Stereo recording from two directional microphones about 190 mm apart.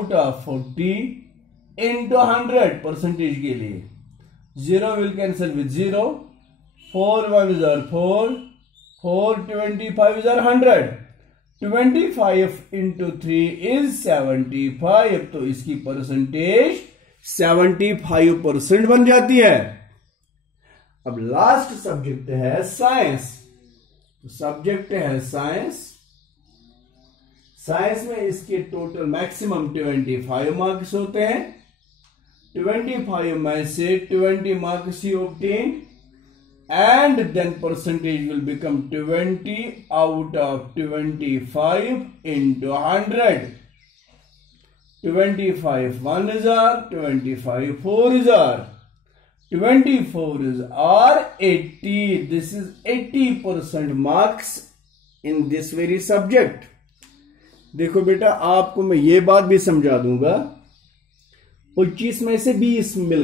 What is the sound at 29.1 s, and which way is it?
Speech, 30° right (ahead or behind).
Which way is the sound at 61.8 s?
40° right (ahead or behind).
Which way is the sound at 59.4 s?
50° right (ahead or behind).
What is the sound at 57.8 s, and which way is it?
A man's voice, 45° right (ahead or behind).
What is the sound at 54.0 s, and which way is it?
Speech, 50° right (ahead or behind).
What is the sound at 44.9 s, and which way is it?
A man's voice, 40° right (ahead or behind).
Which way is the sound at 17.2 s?
55° right (ahead or behind).